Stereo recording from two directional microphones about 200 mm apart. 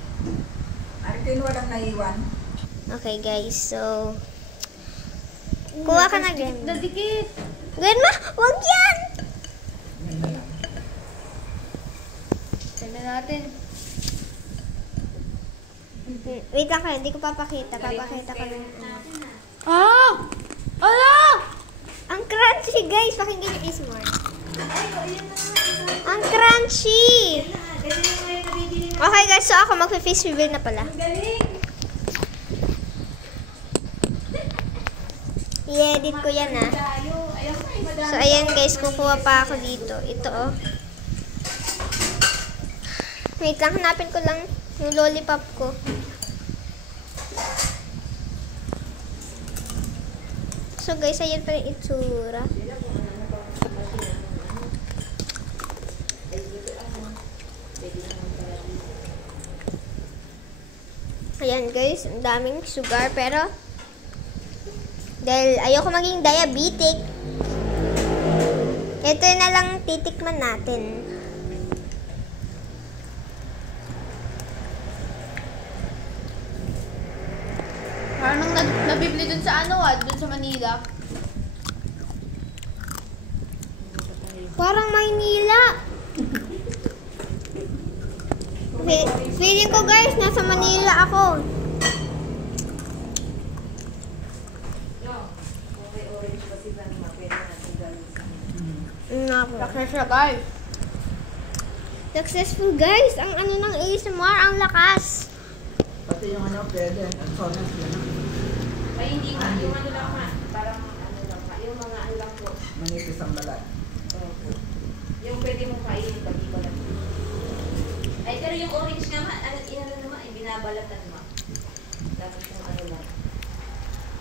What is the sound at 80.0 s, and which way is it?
A woman's voice, 20° left (ahead or behind).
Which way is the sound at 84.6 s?
20° left (ahead or behind).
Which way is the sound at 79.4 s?
5° left (ahead or behind).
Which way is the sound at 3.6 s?
10° right (ahead or behind).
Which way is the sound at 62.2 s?
20° left (ahead or behind).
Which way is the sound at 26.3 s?
Centre (ahead or behind).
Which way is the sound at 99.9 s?
Centre (ahead or behind).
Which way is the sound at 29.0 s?
Centre (ahead or behind).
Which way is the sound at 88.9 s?
25° left (ahead or behind).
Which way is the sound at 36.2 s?
5° left (ahead or behind).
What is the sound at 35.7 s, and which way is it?
Speech, 25° left (ahead or behind).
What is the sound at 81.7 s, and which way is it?
Biting, 50° left (ahead or behind).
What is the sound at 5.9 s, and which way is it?
A child's voice, 5° right (ahead or behind).